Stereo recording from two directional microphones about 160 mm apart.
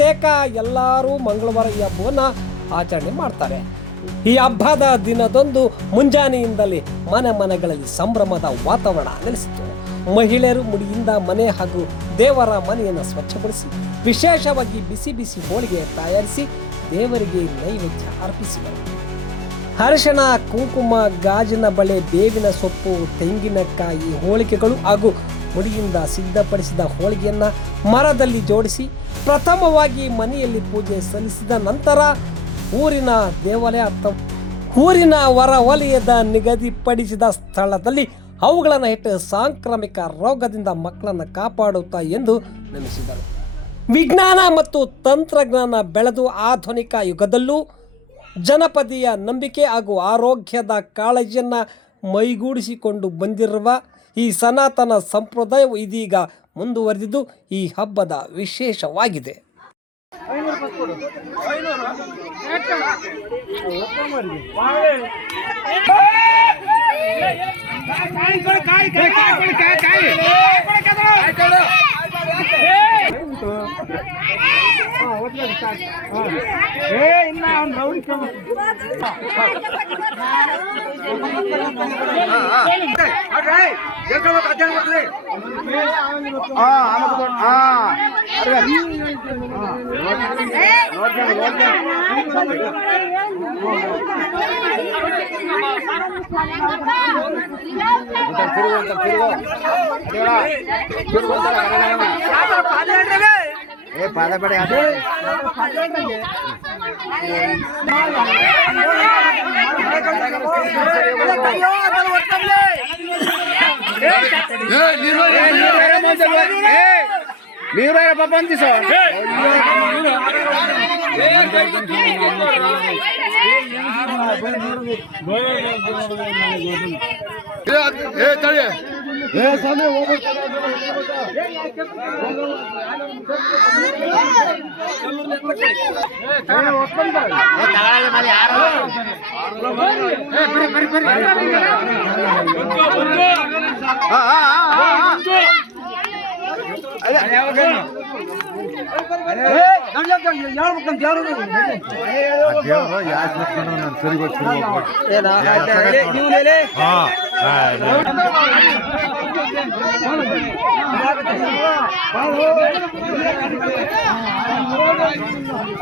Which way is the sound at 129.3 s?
55° right (ahead or behind).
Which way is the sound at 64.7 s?
40° left (ahead or behind).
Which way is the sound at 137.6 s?
45° left (ahead or behind).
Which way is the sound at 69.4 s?
45° left (ahead or behind).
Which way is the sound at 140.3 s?
15° left (ahead or behind).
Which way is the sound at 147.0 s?
45° left (ahead or behind).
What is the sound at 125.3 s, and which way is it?
Speech, 30° left (ahead or behind).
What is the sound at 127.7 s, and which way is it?
Speech, 25° right (ahead or behind).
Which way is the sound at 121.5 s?
30° left (ahead or behind).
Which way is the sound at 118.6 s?
40° left (ahead or behind).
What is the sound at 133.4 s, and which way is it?
A child's voice, 75° right (ahead or behind).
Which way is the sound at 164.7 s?
30° left (ahead or behind).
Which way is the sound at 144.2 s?
45° left (ahead or behind).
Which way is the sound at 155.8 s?
40° left (ahead or behind).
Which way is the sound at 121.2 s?
40° left (ahead or behind).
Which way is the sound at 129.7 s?
70° right (ahead or behind).